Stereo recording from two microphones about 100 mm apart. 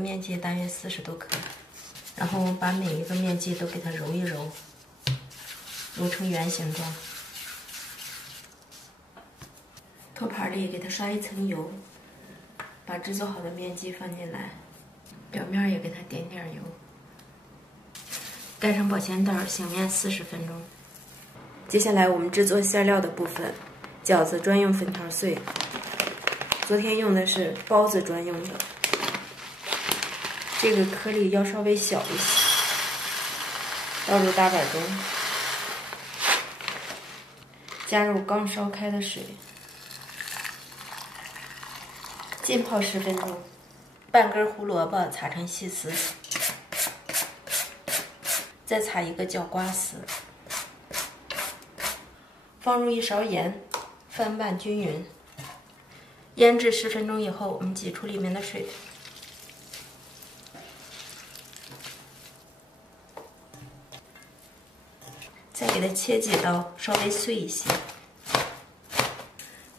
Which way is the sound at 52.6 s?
10° right (ahead or behind).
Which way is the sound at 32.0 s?
Centre (ahead or behind).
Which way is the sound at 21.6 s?
20° right (ahead or behind).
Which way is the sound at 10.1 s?
20° left (ahead or behind).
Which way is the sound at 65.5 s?
Centre (ahead or behind).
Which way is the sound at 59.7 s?
Centre (ahead or behind).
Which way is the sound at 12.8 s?
20° left (ahead or behind).